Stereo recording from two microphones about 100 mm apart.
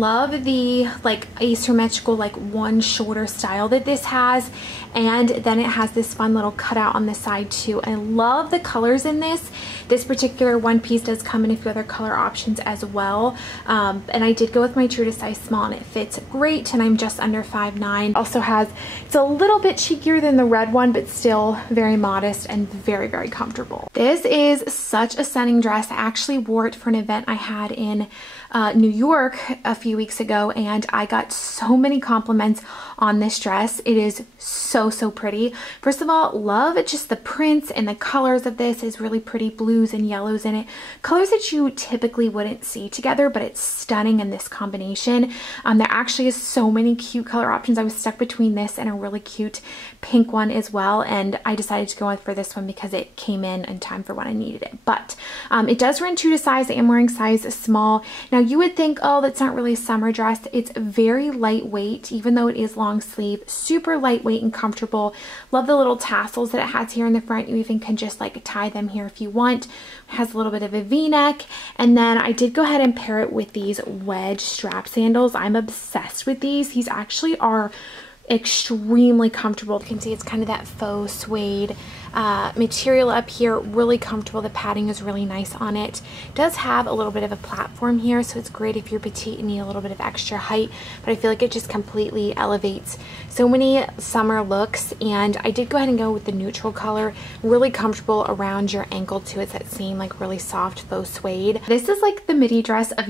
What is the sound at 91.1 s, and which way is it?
Speech, 5° left (ahead or behind).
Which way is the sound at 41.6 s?
25° left (ahead or behind).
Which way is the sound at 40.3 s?
30° left (ahead or behind).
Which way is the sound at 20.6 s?
20° left (ahead or behind).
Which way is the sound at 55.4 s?
15° left (ahead or behind).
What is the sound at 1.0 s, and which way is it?
A woman's voice, 65° left (ahead or behind).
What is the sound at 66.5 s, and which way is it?
Speech, 25° left (ahead or behind).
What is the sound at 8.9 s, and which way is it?
A woman's voice, 55° left (ahead or behind).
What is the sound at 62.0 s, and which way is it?
Speech, 10° left (ahead or behind).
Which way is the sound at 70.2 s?
10° left (ahead or behind).